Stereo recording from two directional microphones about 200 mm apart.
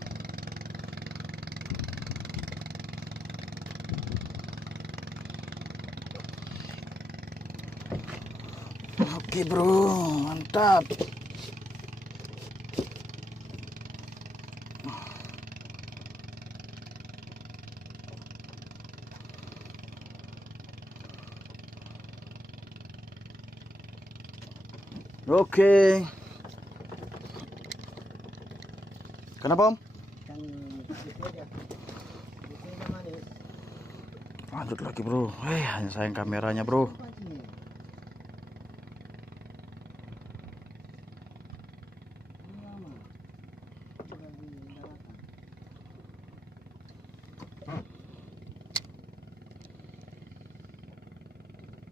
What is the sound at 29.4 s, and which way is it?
Speech, 15° left (ahead or behind).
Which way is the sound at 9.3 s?
15° left (ahead or behind).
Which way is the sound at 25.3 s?
10° left (ahead or behind).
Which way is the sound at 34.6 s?
10° left (ahead or behind).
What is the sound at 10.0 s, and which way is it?
Speech, 20° left (ahead or behind).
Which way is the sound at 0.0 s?
50° right (ahead or behind).